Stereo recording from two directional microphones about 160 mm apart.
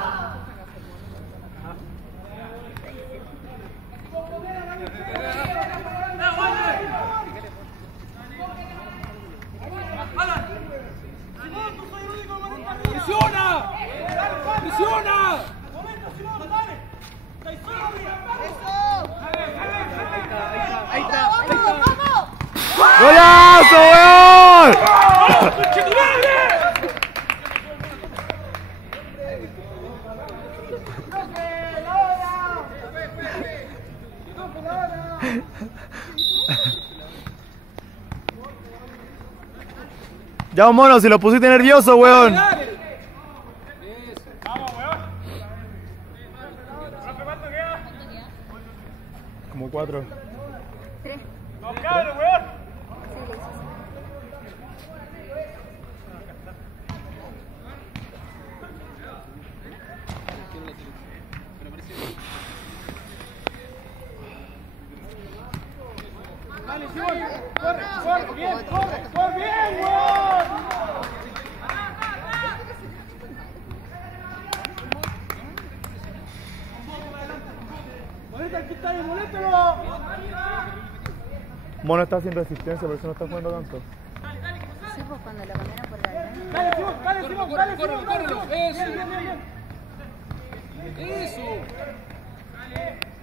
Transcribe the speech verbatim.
¡Presiona! ¡Presiona! Ahí está, ahí está. ¡Golazo, weón! Ya, mono, si lo pusiste nervioso, weón. Como cuatro. Tres. ¡Vamos, cabrón, weón! Dale, Simón, corre, corre, bien, corre, corre, bien, weón. Mono está haciendo resistencia, por eso no está jugando tanto. Sí, pues cuando lo cambiaron por la línea. Dale, Simón, dale, Simón, dale, Simón, dale, Simón. Eso. Bien, bien, bien. Eso.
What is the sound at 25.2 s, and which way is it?
Run, centre (ahead or behind).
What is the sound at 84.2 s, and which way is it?
Music, centre (ahead or behind).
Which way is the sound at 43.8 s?
30° left (ahead or behind).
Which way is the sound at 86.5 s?
15° right (ahead or behind).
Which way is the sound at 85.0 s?
10° left (ahead or behind).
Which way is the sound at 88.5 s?
35° left (ahead or behind).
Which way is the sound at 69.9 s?
5° right (ahead or behind).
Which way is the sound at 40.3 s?
Centre (ahead or behind).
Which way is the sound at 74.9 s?
35° right (ahead or behind).